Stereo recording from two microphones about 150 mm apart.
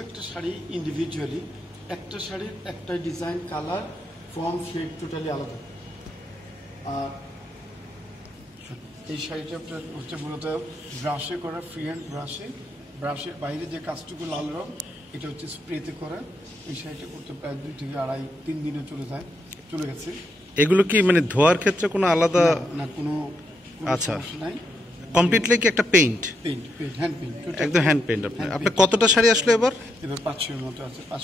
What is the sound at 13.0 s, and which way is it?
A man's voice, 10° right (ahead or behind).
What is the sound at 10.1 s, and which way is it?
A man's voice, 10° right (ahead or behind).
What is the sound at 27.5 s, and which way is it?
Speech, 5° right (ahead or behind).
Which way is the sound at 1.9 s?
5° right (ahead or behind).